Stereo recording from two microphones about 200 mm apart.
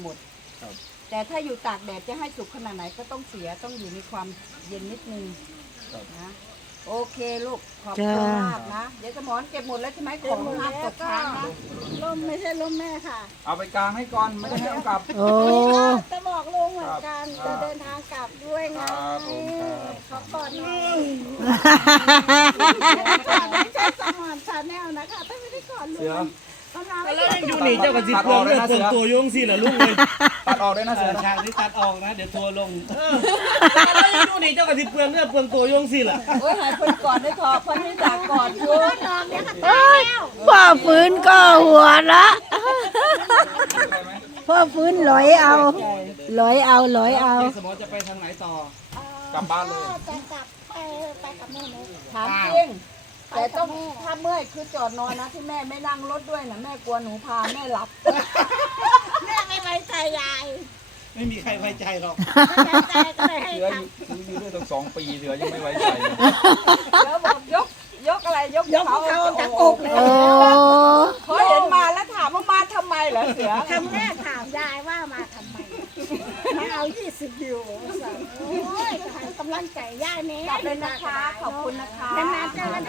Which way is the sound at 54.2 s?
15° right (ahead or behind).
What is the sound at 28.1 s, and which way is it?
Speech, 15° right (ahead or behind).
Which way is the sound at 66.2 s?
20° right (ahead or behind).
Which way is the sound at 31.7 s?
35° left (ahead or behind).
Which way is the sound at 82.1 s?
5° left (ahead or behind).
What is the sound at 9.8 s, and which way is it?
Speech, centre (ahead or behind).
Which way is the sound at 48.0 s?
35° left (ahead or behind).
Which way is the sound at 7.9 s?
Centre (ahead or behind).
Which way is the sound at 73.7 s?
5° left (ahead or behind).